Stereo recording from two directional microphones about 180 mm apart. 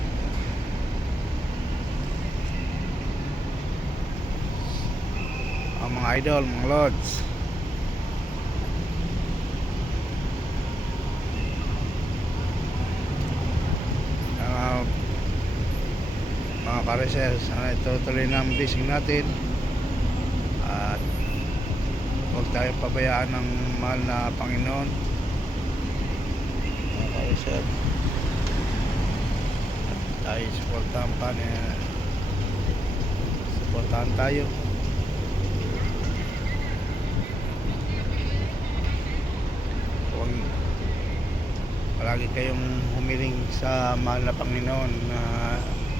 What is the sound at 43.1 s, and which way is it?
Speech, 20° left (ahead or behind).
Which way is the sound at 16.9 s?
15° left (ahead or behind).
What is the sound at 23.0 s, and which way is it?
Vehicle, 10° left (ahead or behind).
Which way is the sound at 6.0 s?
10° left (ahead or behind).